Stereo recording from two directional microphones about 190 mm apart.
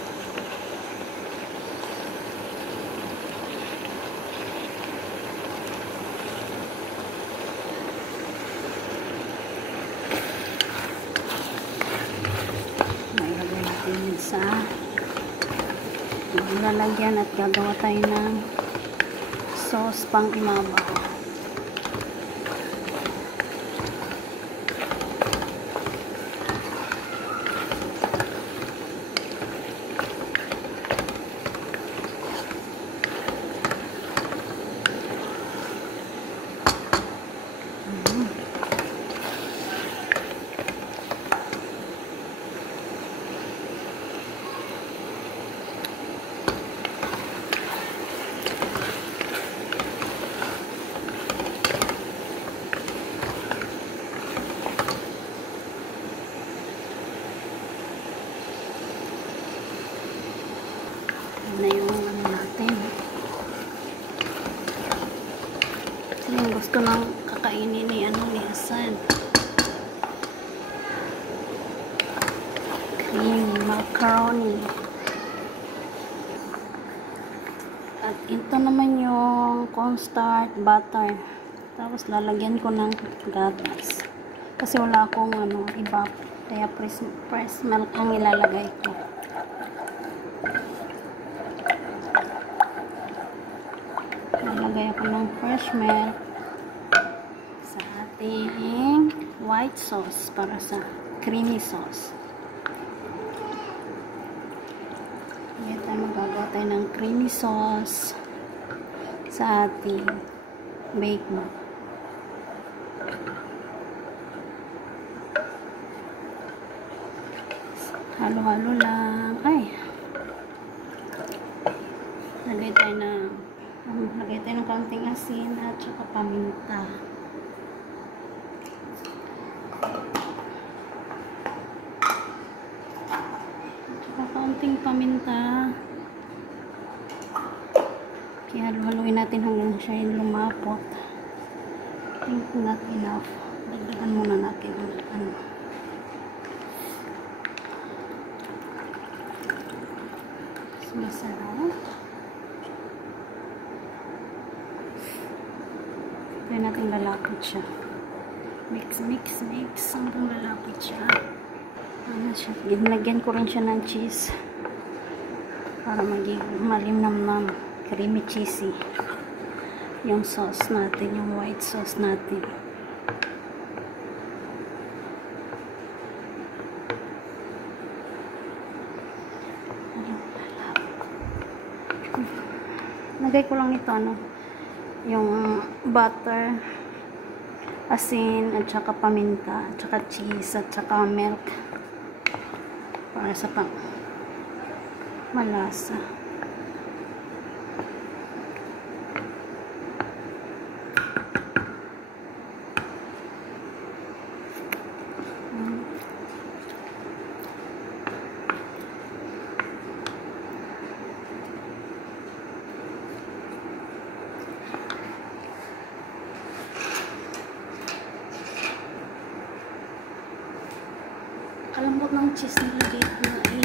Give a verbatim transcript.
Nailagay natin sa lalagyan at gagawa tayo ng sauce pang imabaw. Na yung ano natin. Ito yung gusto ng kakainin ni ano ni Hasan. Creamy macaroni. At ito naman yung cornstarch butter. Tapos lalagyan ko ng gatas. Kasi wala akong ano iba. Kaya press, press milk ang ilalagay ko. Lalagay ako ng fresh milk sa ating white sauce para sa creamy sauce. Ngayon tayo magagawa tayo ng creamy sauce sa ating bake mo. Halo-halo lang. Ay! Lagay tayo ng Lagay tayo ng kaunting asin at saka paminta. At saka kaunting paminta. Kaya halu-haluin natin hanggang siya yung lumapot. I think not enough. Dagdagan muna natin ano. Masarap. Kaya natin lalapit siya. Mix, mix, mix. Hanggang lalapit siya. Ano siya? Ginlagyan ko rin siya ng cheese. Para maging malimnam-nam. Creamy cheesy. Yung sauce natin. Yung white sauce natin. Lagay ko lang ito ano. Yung butter, asin, at saka paminta, at saka cheese, at saka milk para sa pang malasa. Hmm. Kalambot ng cheese nilagay ko na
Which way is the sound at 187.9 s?
15° right (ahead or behind).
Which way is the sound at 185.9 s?
20° right (ahead or behind).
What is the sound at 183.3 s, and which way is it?
A woman's voice, 15° right (ahead or behind).